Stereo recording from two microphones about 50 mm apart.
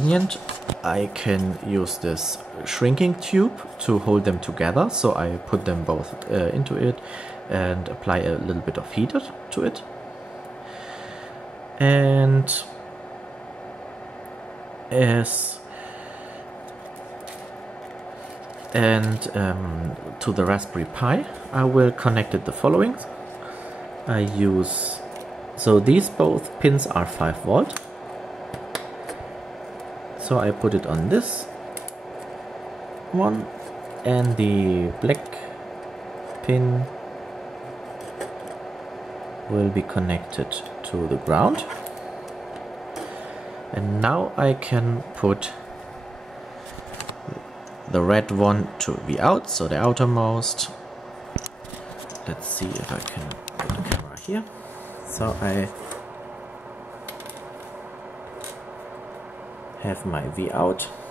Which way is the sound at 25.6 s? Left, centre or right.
Right.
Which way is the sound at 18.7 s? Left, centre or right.
Right.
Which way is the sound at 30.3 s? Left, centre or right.
Centre.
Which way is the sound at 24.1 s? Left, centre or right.
Right.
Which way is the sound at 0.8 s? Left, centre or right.
Centre.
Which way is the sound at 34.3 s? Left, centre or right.
Right.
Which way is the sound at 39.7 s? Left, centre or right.
Right.